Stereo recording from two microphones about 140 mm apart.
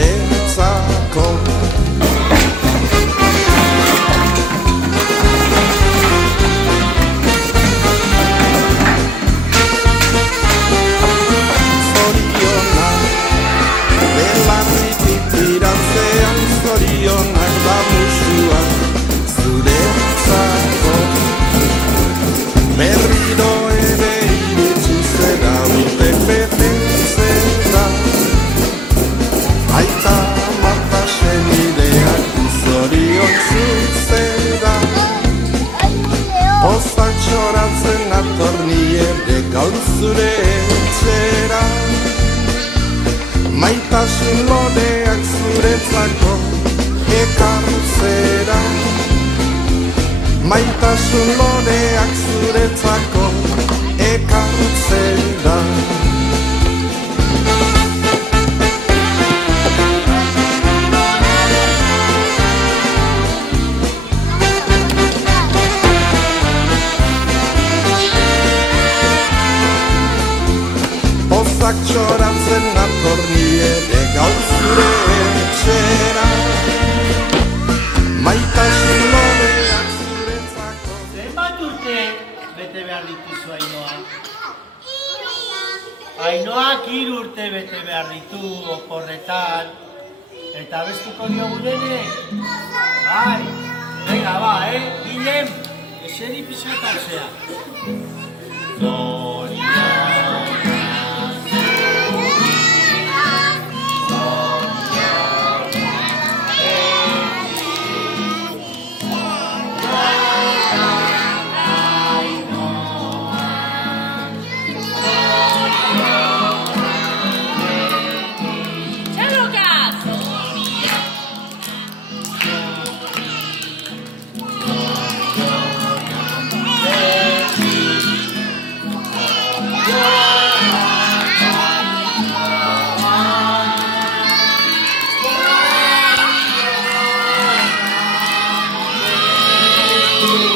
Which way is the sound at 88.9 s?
10° right (ahead or behind).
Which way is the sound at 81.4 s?
5° right (ahead or behind).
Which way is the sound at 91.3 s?
40° left (ahead or behind).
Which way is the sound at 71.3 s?
Centre (ahead or behind).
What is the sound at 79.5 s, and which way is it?
Music, 15° left (ahead or behind).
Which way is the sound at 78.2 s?
Centre (ahead or behind).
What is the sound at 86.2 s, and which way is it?
A man's voice, 5° right (ahead or behind).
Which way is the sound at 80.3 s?
Centre (ahead or behind).